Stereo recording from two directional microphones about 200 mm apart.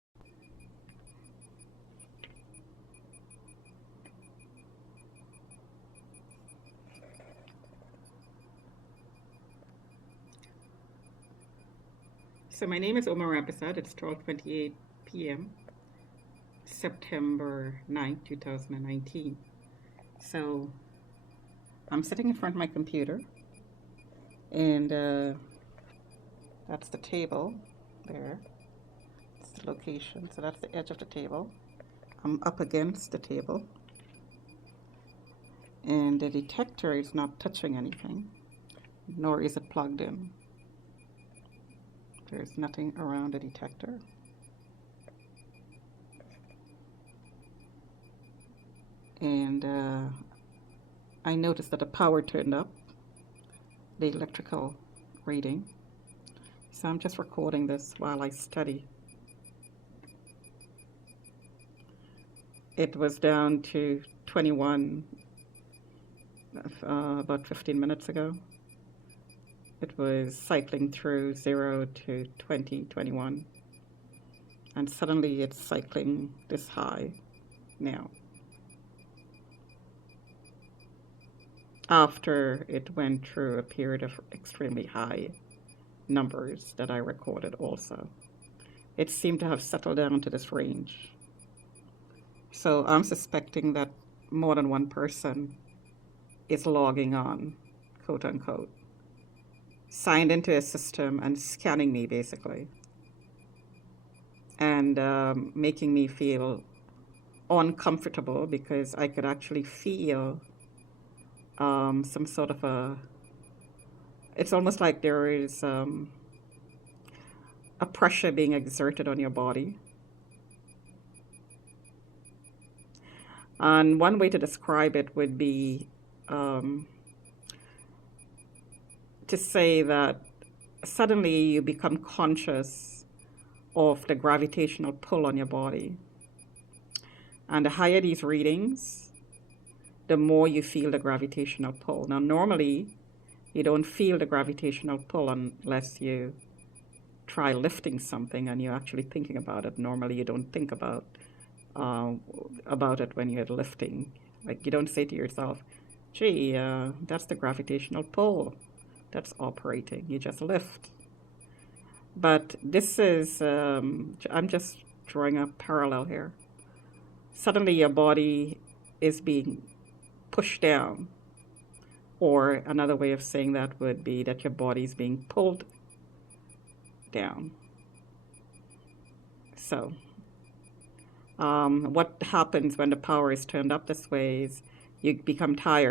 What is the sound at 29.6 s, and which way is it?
Speech, 25° right (ahead or behind).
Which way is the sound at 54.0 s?
20° right (ahead or behind).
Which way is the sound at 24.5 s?
15° right (ahead or behind).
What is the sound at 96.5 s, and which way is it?
Speech, 15° right (ahead or behind).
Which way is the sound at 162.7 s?
10° right (ahead or behind).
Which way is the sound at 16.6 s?
5° right (ahead or behind).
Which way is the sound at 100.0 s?
15° right (ahead or behind).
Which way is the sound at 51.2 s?
20° right (ahead or behind).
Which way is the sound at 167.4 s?
10° right (ahead or behind).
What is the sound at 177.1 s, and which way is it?
A woman's voice, 10° right (ahead or behind).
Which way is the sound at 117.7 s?
15° right (ahead or behind).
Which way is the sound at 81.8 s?
10° right (ahead or behind).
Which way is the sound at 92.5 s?
20° right (ahead or behind).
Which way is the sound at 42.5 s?
20° right (ahead or behind).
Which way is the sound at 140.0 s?
10° right (ahead or behind).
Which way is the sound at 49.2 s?
20° right (ahead or behind).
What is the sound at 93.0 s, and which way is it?
A woman's voice, 20° right (ahead or behind).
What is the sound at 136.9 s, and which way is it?
Speech, 10° right (ahead or behind).